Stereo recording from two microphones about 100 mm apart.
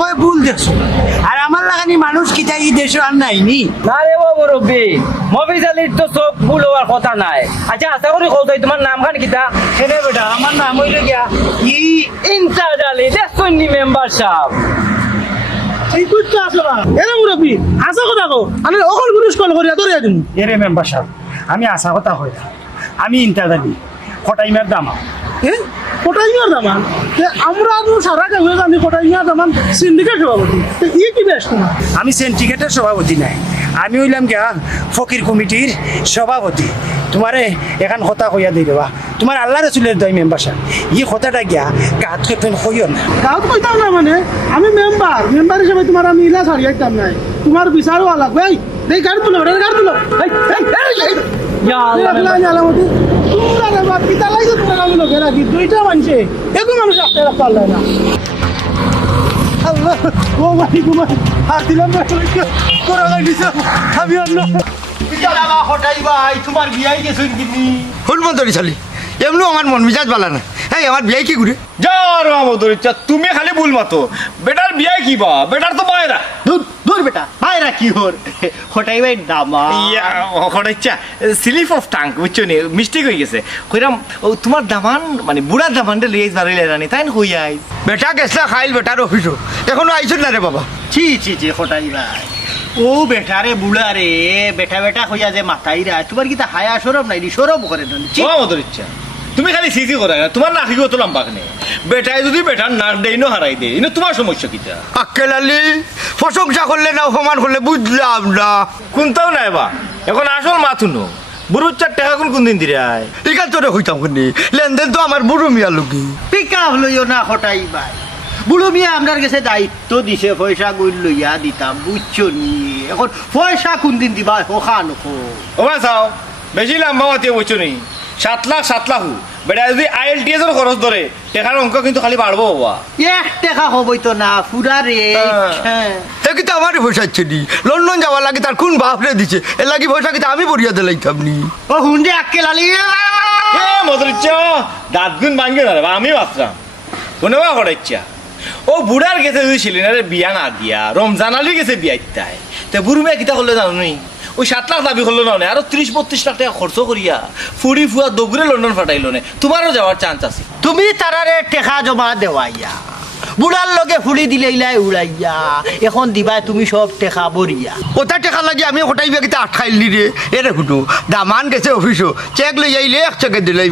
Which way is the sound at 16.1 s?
10° left (ahead or behind).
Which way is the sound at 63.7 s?
10° right (ahead or behind).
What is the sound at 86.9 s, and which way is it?
Speech, centre (ahead or behind).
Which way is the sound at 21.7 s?
15° left (ahead or behind).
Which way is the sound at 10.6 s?
15° left (ahead or behind).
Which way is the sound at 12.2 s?
15° right (ahead or behind).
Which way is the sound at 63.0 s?
Centre (ahead or behind).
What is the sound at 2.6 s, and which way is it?
Speech, centre (ahead or behind).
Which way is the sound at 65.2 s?
10° left (ahead or behind).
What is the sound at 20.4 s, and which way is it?
Speech, 15° left (ahead or behind).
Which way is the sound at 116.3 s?
10° left (ahead or behind).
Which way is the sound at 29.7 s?
5° right (ahead or behind).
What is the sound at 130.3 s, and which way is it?
A man's voice, centre (ahead or behind).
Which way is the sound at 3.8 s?
20° right (ahead or behind).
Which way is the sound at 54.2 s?
Centre (ahead or behind).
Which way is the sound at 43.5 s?
10° right (ahead or behind).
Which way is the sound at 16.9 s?
5° right (ahead or behind).